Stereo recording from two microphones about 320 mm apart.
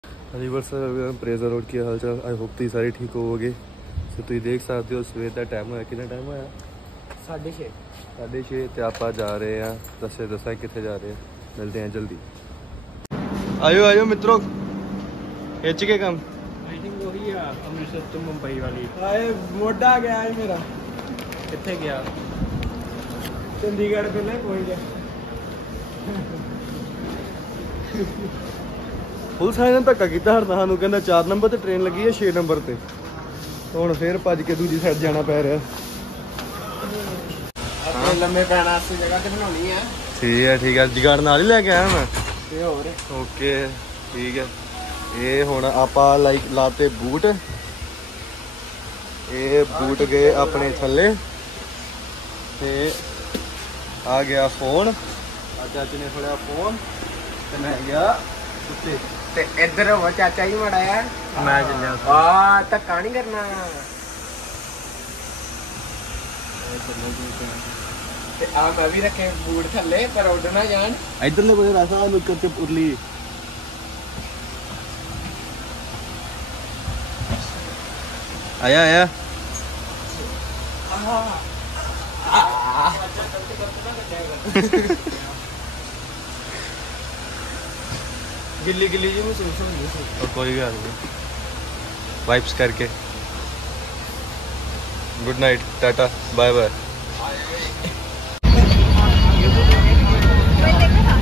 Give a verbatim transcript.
Reverse pleasure road की हाल चाल I hope तुम सारे ठीक होवोगे। सो तुम देख सकते हो सवेर का टाइम होया, कितना टाइम होया साढ़े छे साढ़े छे तो आप जा रहे हैं दसे दसा कितने जा रहे हैं, मिलते हैं जल्दी। आयो आयो मित्रों, खिंच के कम वही है अमृतसर तो मुंबई वाली। आए मोटा गया है मेरा, कितने गया चंडीगढ़ पहले पहुंच गया। पुलिस वाले ने धक्का किया हरदा सानू, कहंदा चार नंबर ते ट्रेन लगी है छे नंबर ते, हुण फिर भज के दूजी साइड जाना पै रहा। हाँ लम्बे पैना सी जगह ते बनानी है। ठीक है ठीक है, जुगाड़ नाल ही लेके आया मैं ते होर। ओके ठीक है, ये हुण आपां लाइक लाते बूट, ये बूट गए अपने थल्ले ते आ गया फोन, चाचा ने फड़िया फोन ते मैं गया उत्ते ते इधर हो चाचा जी माड़ा यार, मैं चलिया आ धक्का नहीं करना ते आ मैं भी रखे बूट थल्ले पर उड़ ना जान। इधर ने कोई रास्ता नुक्कर ते उरली आया आया गिल्ली गिल्ली जी महसूस होंगी और कोई गल नहीं, वाइप्स करके good night tata bye bye.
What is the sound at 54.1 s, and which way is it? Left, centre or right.
Speech, centre.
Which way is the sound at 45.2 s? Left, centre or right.
Centre.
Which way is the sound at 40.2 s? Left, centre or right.
Centre.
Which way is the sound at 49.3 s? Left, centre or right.
Centre.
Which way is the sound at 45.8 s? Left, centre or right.
Left.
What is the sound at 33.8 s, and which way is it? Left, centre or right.
Speech, centre.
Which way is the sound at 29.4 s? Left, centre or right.
Centre.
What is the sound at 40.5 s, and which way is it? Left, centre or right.
Speech, centre.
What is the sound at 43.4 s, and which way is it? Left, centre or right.
Speech, centre.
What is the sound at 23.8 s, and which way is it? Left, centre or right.
Speech, centre.